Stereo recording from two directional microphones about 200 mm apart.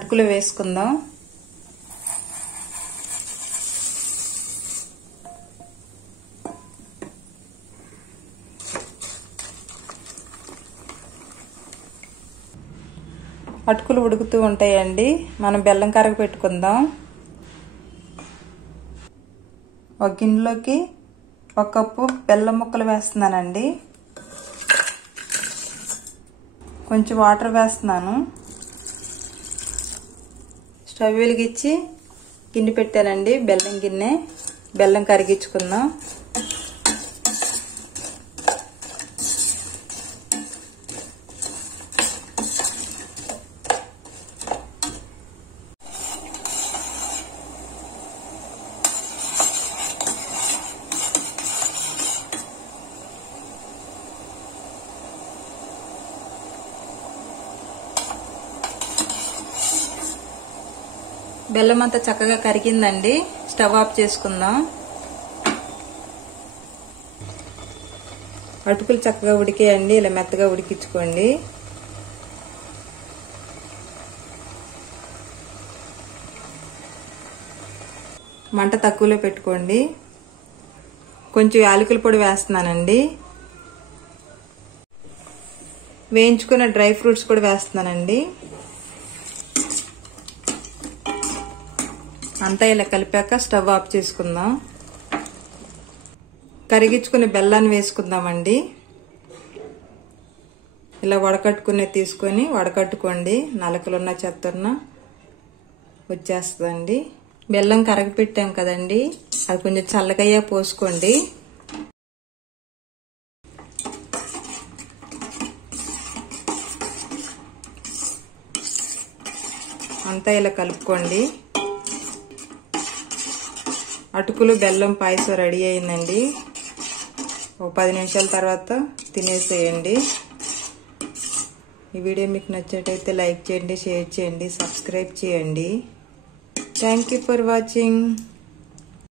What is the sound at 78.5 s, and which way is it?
A woman's voice, 45° right (ahead or behind).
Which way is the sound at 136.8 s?
25° right (ahead or behind).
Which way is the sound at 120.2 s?
35° right (ahead or behind).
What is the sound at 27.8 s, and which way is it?
A woman's voice, 5° right (ahead or behind).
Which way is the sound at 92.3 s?
40° right (ahead or behind).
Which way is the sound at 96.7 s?
35° right (ahead or behind).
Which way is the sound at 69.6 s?
30° right (ahead or behind).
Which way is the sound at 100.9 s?
40° right (ahead or behind).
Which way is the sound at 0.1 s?
Centre (ahead or behind).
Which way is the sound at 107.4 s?
30° right (ahead or behind).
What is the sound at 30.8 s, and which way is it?
Speech, centre (ahead or behind).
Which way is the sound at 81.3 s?
30° right (ahead or behind).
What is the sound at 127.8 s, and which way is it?
Speech, 30° right (ahead or behind).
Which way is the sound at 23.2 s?
5° right (ahead or behind).